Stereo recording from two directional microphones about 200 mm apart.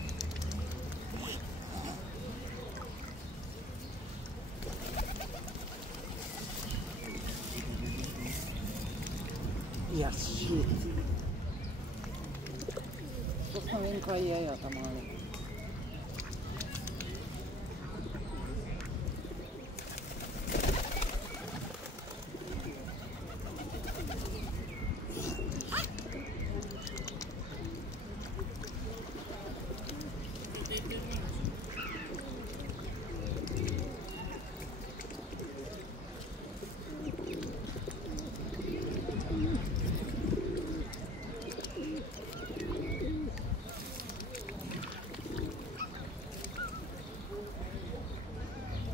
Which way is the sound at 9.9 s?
25° right (ahead or behind).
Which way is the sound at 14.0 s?
30° right (ahead or behind).